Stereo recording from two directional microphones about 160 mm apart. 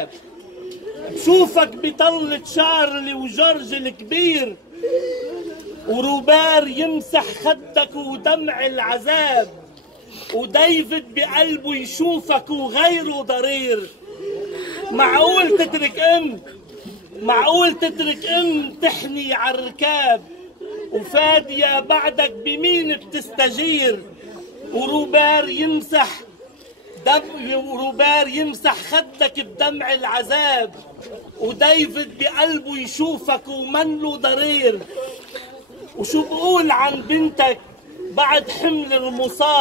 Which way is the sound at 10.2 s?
25° left (ahead or behind).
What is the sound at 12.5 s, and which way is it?
A man's voice, 20° left (ahead or behind).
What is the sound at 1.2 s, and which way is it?
A man's voice, 20° left (ahead or behind).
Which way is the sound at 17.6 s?
20° left (ahead or behind).